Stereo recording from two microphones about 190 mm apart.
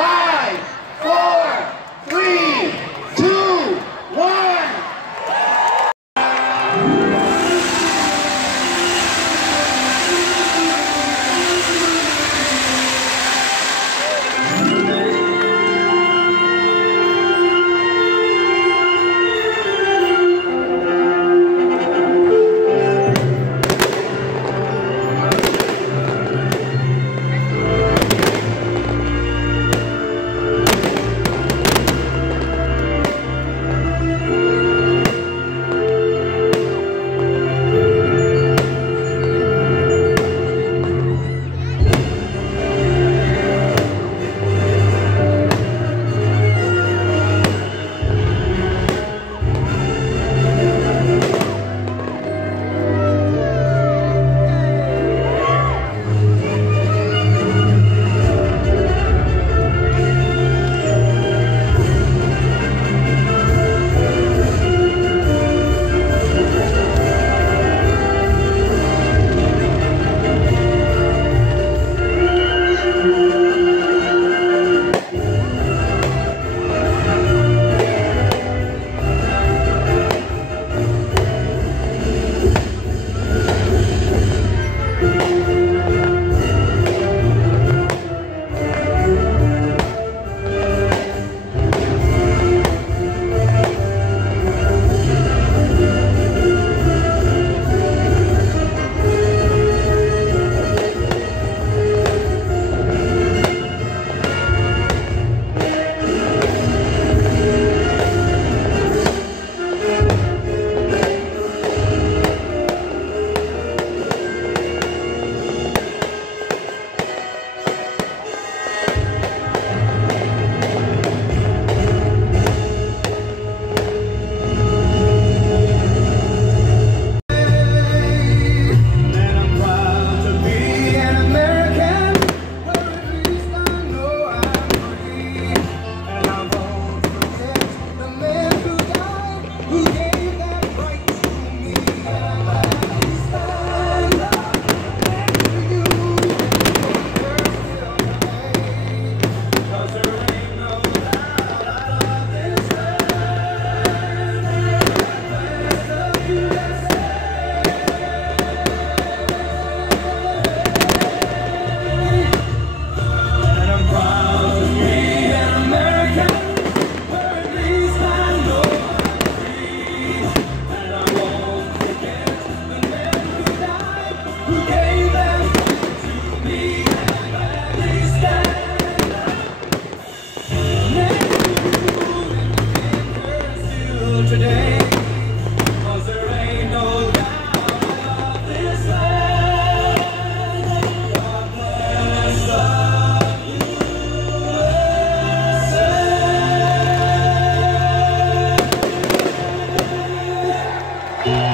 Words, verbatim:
Five, four, three, two, one.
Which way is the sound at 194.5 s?
35° right (ahead or behind).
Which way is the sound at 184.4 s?
35° right (ahead or behind).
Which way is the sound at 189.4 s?
30° right (ahead or behind).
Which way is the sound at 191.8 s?
30° right (ahead or behind).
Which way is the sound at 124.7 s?
45° right (ahead or behind).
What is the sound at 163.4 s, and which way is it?
Music, 30° right (ahead or behind).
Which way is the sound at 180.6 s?
35° right (ahead or behind).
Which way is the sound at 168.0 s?
35° right (ahead or behind).